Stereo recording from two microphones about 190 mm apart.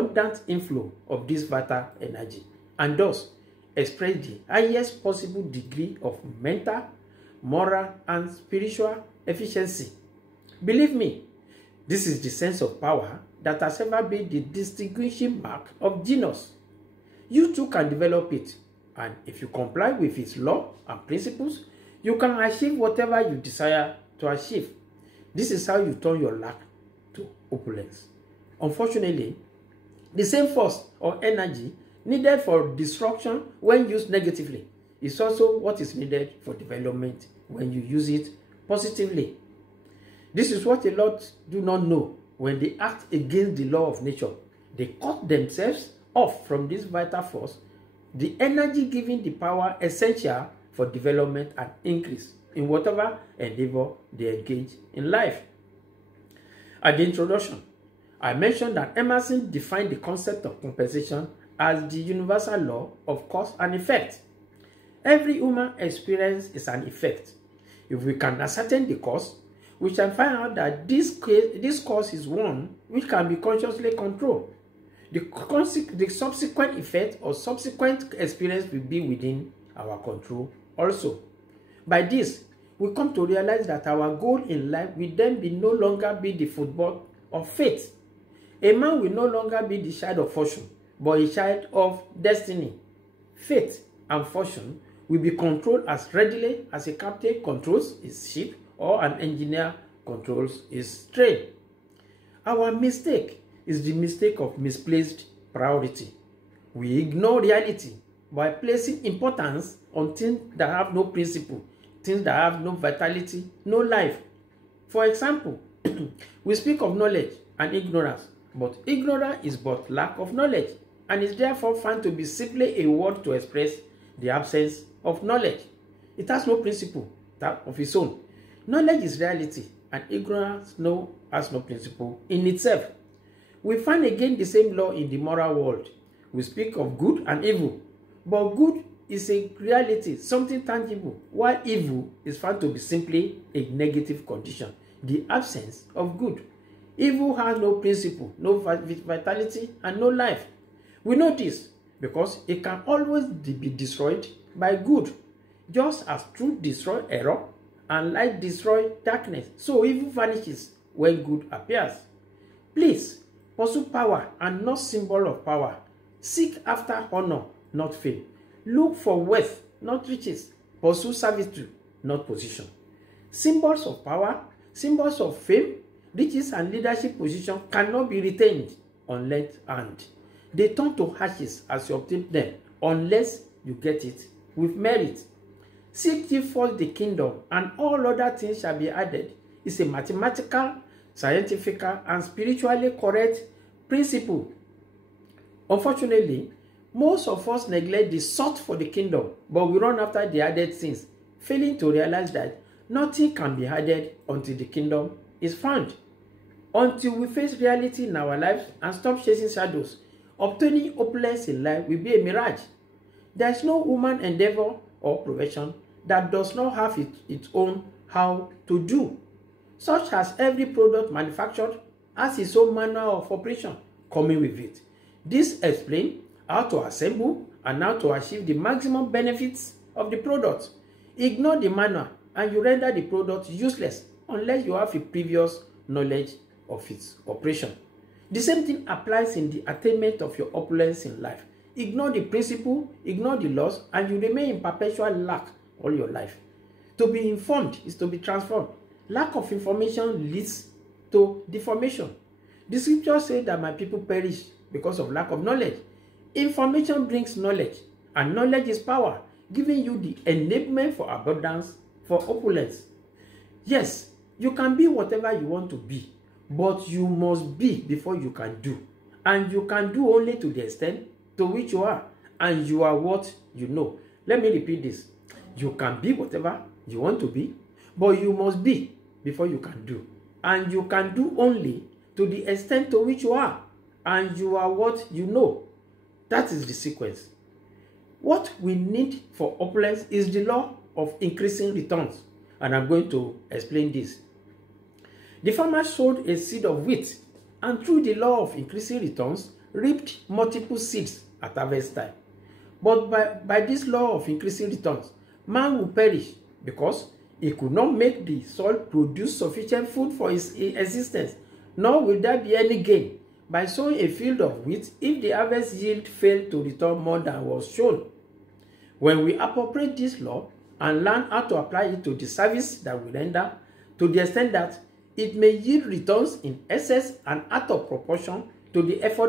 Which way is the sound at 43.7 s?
10° right (ahead or behind).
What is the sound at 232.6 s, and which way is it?
Speech, 15° right (ahead or behind).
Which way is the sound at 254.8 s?
15° right (ahead or behind).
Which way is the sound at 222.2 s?
15° right (ahead or behind).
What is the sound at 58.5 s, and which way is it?
Speech, centre (ahead or behind).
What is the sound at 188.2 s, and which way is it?
Speech, 15° right (ahead or behind).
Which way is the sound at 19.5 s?
15° right (ahead or behind).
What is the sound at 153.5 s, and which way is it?
Speech, centre (ahead or behind).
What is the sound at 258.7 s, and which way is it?
Speech, 15° right (ahead or behind).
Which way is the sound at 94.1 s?
10° right (ahead or behind).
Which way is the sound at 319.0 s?
15° right (ahead or behind).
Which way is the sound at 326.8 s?
20° right (ahead or behind).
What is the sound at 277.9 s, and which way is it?
Speech, 15° right (ahead or behind).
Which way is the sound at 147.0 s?
10° right (ahead or behind).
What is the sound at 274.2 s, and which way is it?
Speech, 10° right (ahead or behind).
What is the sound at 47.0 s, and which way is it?
Speech, 15° right (ahead or behind).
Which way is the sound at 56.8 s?
10° right (ahead or behind).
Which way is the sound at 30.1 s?
20° right (ahead or behind).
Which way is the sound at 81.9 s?
15° right (ahead or behind).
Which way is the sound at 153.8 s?
15° right (ahead or behind).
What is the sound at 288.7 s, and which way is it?
Speech, 15° right (ahead or behind).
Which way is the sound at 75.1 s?
10° right (ahead or behind).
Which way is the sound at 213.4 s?
15° right (ahead or behind).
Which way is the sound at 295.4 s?
15° right (ahead or behind).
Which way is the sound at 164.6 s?
15° right (ahead or behind).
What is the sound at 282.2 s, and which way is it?
Speech, 15° right (ahead or behind).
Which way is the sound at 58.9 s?
15° right (ahead or behind).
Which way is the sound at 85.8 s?
15° right (ahead or behind).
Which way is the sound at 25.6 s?
15° right (ahead or behind).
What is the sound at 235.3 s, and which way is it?
Speech, 15° right (ahead or behind).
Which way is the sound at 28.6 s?
15° right (ahead or behind).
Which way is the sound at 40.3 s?
15° right (ahead or behind).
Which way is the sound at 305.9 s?
15° right (ahead or behind).